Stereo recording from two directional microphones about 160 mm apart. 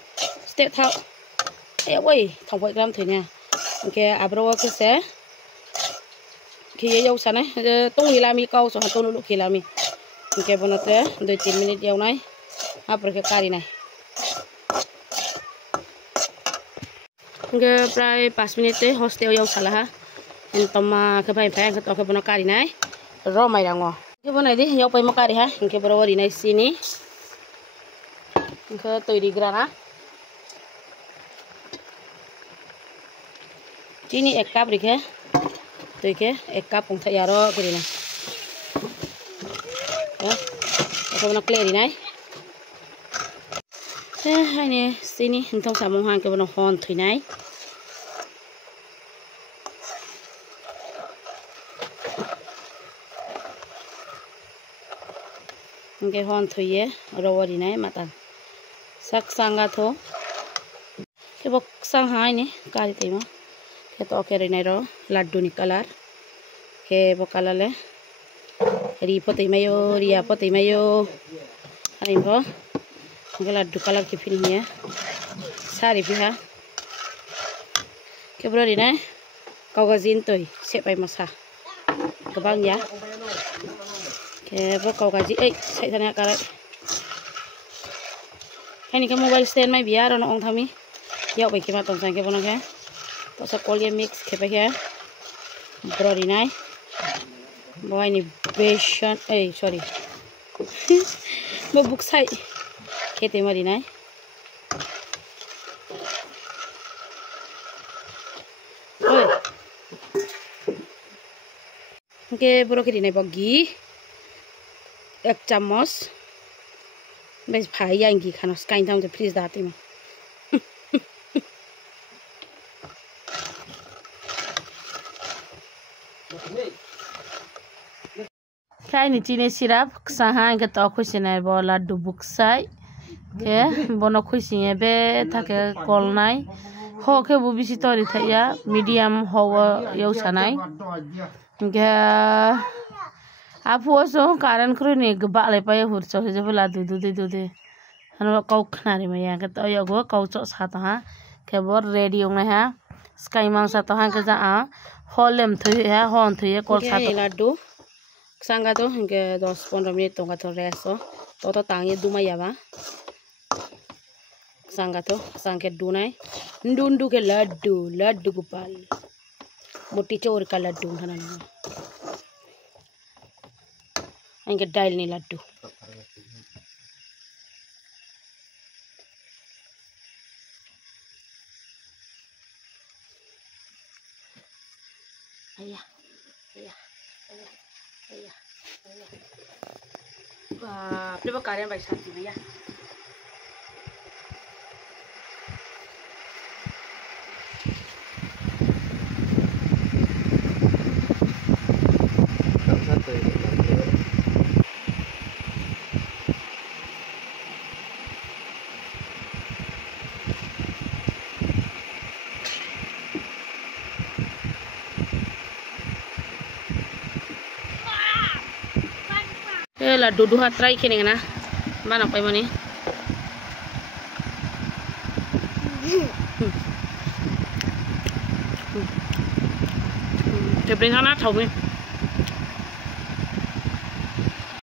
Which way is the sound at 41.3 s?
35° left (ahead or behind).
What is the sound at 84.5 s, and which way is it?
Speech, 45° left (ahead or behind).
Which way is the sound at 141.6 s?
20° right (ahead or behind).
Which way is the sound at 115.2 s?
60° left (ahead or behind).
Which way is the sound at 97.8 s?
45° left (ahead or behind).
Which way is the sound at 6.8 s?
40° left (ahead or behind).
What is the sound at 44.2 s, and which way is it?
Speech, 45° left (ahead or behind).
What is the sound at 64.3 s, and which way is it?
Speech, 45° left (ahead or behind).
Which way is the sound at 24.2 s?
65° left (ahead or behind).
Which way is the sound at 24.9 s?
35° left (ahead or behind).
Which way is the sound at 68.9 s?
45° left (ahead or behind).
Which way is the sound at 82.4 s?
50° left (ahead or behind).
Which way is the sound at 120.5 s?
55° left (ahead or behind).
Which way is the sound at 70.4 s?
45° left (ahead or behind).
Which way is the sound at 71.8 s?
40° left (ahead or behind).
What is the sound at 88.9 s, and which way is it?
Speech, 40° left (ahead or behind).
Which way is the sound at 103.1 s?
40° left (ahead or behind).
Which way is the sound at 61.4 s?
40° left (ahead or behind).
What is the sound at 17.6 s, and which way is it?
Speech, 55° left (ahead or behind).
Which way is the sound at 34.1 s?
45° left (ahead or behind).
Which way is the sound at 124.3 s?
Centre (ahead or behind).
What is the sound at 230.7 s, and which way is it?
Speech, 5° right (ahead or behind).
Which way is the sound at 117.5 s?
60° left (ahead or behind).